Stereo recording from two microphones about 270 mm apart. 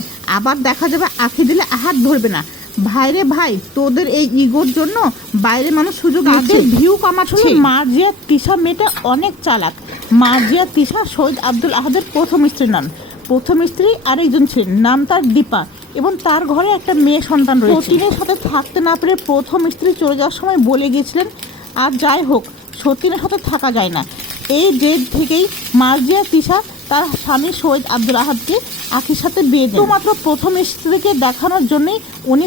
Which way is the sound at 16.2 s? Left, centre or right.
Centre.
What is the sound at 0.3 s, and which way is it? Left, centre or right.
Speech, centre.